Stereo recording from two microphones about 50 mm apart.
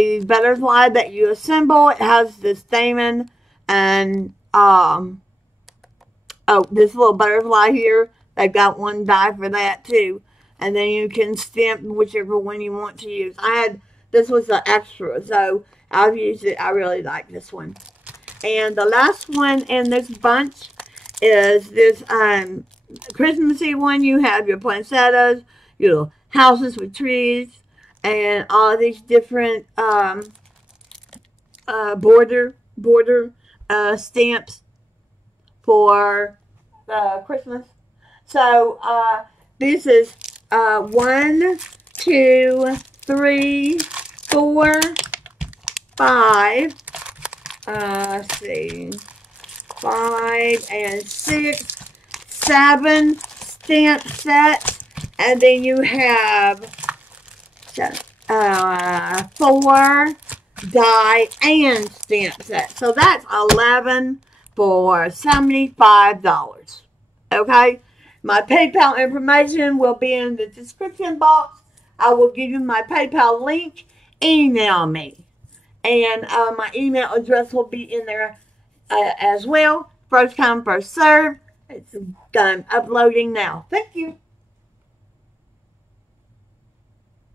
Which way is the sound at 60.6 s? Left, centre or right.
Centre.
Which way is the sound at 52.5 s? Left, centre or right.
Centre.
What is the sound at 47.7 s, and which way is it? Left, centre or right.
Speech, centre.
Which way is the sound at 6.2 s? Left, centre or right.
Centre.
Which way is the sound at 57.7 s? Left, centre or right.
Centre.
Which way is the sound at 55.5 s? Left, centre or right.
Centre.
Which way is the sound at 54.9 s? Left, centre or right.
Centre.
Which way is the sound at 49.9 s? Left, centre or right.
Centre.